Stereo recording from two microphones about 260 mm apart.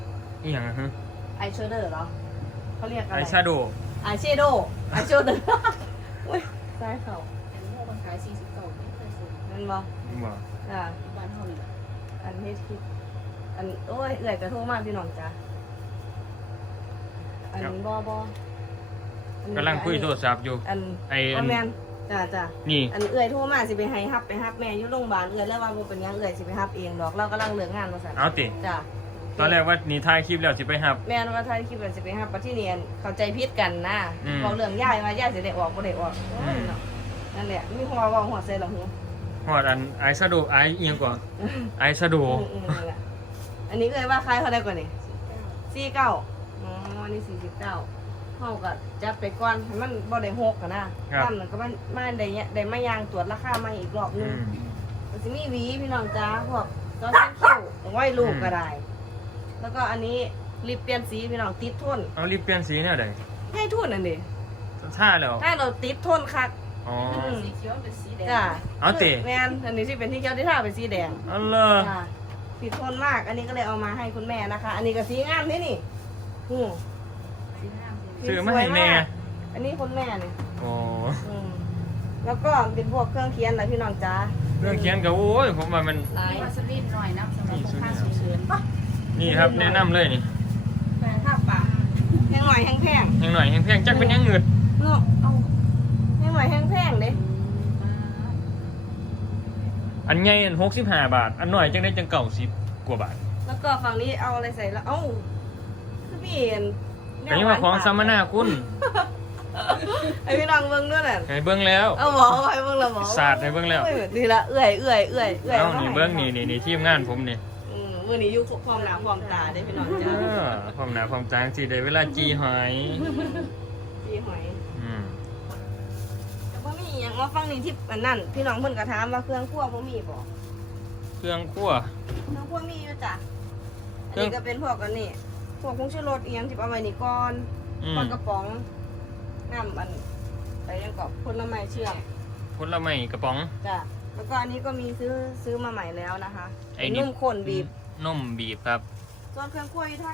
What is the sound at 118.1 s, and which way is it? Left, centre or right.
A woman's voice, left.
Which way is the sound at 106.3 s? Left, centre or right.
Centre.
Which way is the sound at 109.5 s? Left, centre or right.
Centre.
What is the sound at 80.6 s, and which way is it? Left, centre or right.
A man's voice, centre.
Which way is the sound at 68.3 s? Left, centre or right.
Centre.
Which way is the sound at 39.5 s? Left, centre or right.
Centre.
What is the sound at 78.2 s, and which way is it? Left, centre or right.
A man's voice, centre.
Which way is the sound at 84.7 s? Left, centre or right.
Centre.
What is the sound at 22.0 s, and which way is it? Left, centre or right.
A woman's voice, centre.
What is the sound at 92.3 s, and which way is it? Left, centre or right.
Speech, left.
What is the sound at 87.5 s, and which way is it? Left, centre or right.
A woman's voice, centre.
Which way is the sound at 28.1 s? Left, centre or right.
Centre.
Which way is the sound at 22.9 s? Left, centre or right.
Centre.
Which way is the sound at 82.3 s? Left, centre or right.
Centre.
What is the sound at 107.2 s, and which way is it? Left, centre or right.
A man's voice, centre.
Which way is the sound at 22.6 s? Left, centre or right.
Centre.